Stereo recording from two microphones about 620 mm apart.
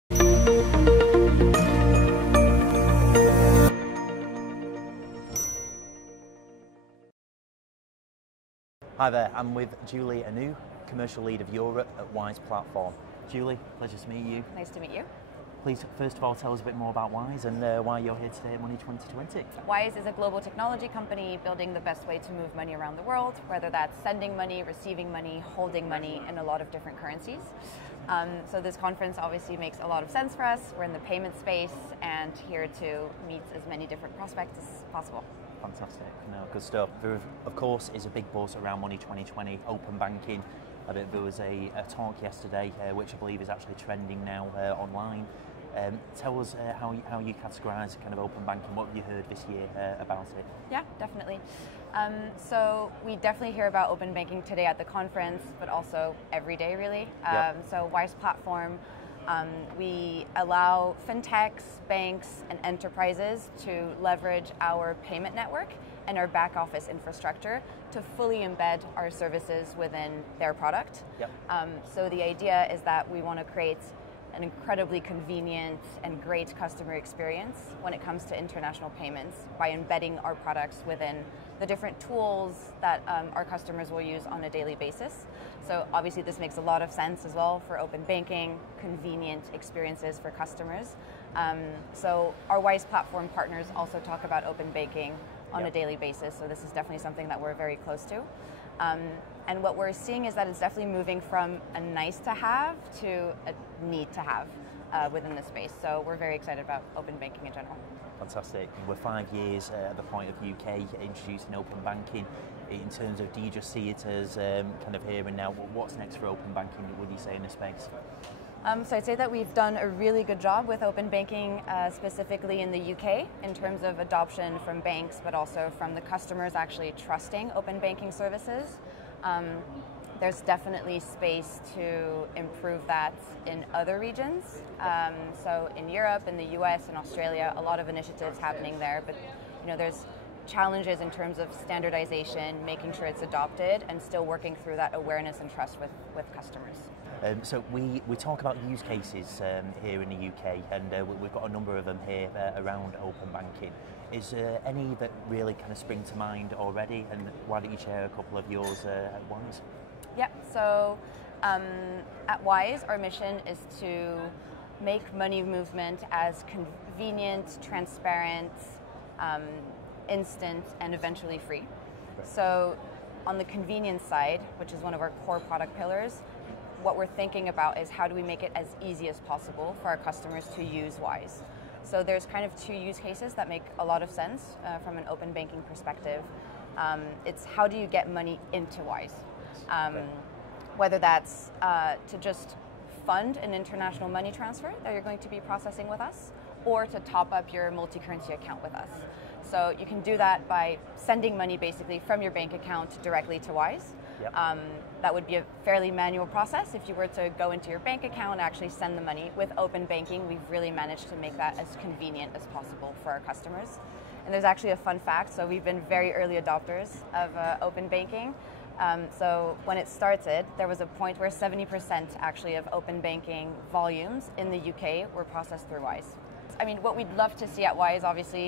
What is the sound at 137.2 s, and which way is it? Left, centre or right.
A woman's voice, left.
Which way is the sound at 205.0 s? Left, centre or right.
Left.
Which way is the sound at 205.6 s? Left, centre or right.
Left.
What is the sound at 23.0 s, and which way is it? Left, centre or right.
A woman's voice, left.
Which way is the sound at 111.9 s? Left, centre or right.
Right.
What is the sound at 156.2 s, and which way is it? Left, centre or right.
Speech, right.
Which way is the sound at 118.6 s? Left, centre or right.
Left.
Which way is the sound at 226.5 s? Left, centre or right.
Left.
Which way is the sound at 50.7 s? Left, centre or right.
Left.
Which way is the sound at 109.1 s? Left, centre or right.
Right.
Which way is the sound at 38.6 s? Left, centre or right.
Right.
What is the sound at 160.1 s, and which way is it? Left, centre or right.
A woman's voice, left.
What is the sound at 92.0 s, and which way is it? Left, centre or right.
A woman's voice, left.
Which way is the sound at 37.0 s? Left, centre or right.
Right.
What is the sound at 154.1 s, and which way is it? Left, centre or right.
Speech, right.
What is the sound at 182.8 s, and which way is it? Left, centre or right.
A woman's voice, left.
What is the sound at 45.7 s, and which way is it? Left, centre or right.
Speech, right.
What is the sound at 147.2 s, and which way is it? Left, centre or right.
Speech, right.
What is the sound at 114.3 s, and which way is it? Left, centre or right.
Speech, right.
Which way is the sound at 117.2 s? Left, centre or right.
Right.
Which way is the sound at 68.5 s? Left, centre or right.
Left.